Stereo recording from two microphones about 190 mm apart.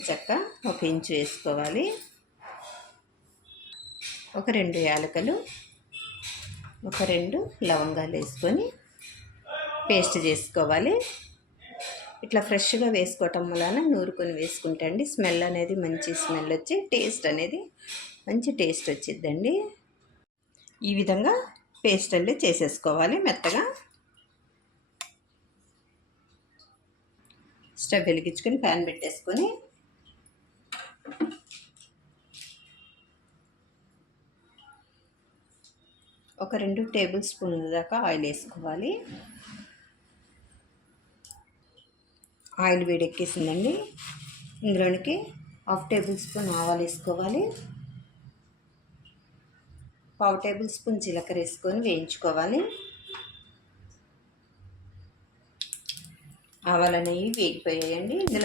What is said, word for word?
చెక్క ఒక ఇంచు వేసుకోవాలి, ఒక రెండు యాలకులు, ఒక రెండు లవంగాలు వేసుకొని పేస్ట్ చేసుకోవాలి. ఇట్లా ఫ్రెష్గా వేసుకోవటం వలన నూరుకొని వేసుకుంటే అండి స్మెల్ అనేది మంచి స్మెల్ వచ్చి టేస్ట్ అనేది మంచి టేస్ట్ వచ్చిద్దండి. ఈ విధంగా పేస్ట్ అండి చేసేసుకోవాలి మెత్తగా. స్టవ్ వెలిగించుకొని ప్యాన్ పెట్టేసుకొని ఒక రెండు టేబుల్ స్పూన్ల దాకా ఆయిల్ వేసుకోవాలి. ఆయిల్ వేడెక్కేసిందండి. ఇందులోనికి హాఫ్ టేబుల్ స్పూన్ ఆవాలు వేసుకోవాలి, పావు టేబుల్ స్పూన్ జీలకర్ర వేసుకొని వేయించుకోవాలి. ఆవాలు అనేవి వేగిపోయాయండి. ఇందులో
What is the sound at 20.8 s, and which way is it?
Speech, 45° left (ahead or behind).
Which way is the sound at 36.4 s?
40° left (ahead or behind).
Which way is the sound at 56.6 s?
45° left (ahead or behind).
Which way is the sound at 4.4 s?
50° left (ahead or behind).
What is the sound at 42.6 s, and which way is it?
Speech, 50° left (ahead or behind).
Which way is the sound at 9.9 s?
45° left (ahead or behind).